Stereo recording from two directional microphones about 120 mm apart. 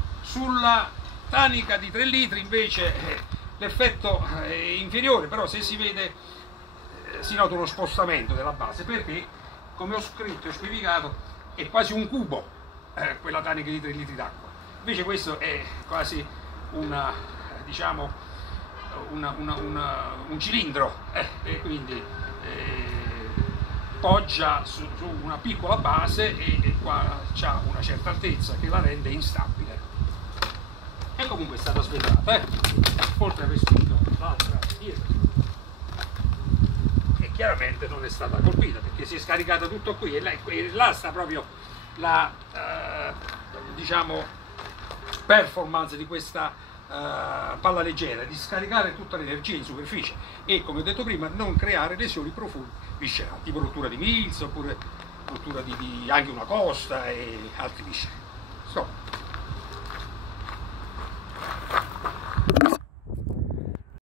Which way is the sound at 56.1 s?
35° right (ahead or behind).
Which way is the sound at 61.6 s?
5° left (ahead or behind).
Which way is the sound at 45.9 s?
35° right (ahead or behind).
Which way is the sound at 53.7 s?
30° right (ahead or behind).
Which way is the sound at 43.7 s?
40° right (ahead or behind).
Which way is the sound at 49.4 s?
40° right (ahead or behind).